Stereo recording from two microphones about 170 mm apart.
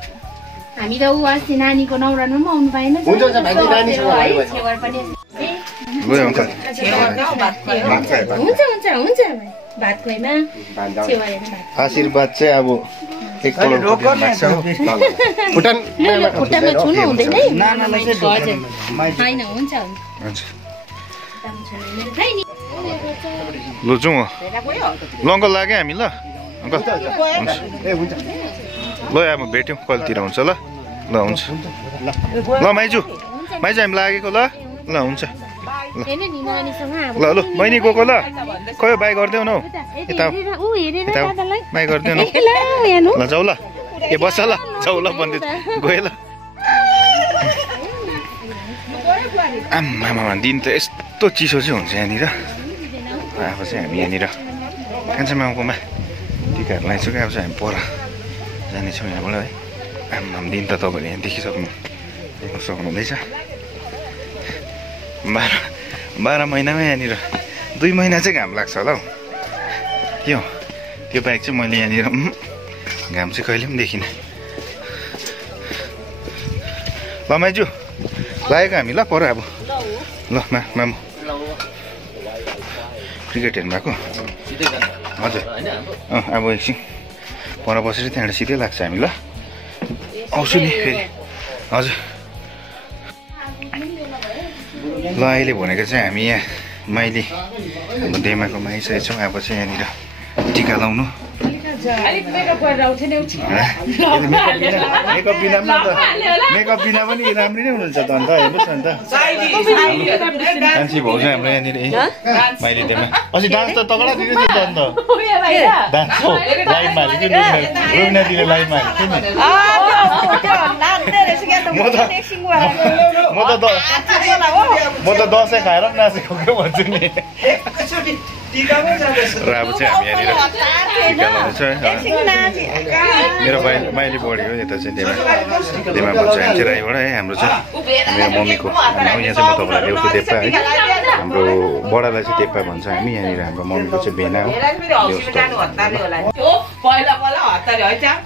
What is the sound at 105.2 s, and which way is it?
Speech, 40° right (ahead or behind).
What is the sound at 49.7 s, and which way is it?
Speech, centre (ahead or behind).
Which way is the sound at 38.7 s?
Centre (ahead or behind).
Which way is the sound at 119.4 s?
5° right (ahead or behind).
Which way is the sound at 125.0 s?
20° left (ahead or behind).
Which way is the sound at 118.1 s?
20° left (ahead or behind).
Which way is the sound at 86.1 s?
10° left (ahead or behind).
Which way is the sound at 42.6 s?
Centre (ahead or behind).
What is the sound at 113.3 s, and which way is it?
Speech, 30° left (ahead or behind).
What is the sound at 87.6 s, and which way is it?
Speech, centre (ahead or behind).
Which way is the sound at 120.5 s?
10° right (ahead or behind).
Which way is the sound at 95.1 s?
5° right (ahead or behind).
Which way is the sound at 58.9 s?
Centre (ahead or behind).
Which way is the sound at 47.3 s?
60° left (ahead or behind).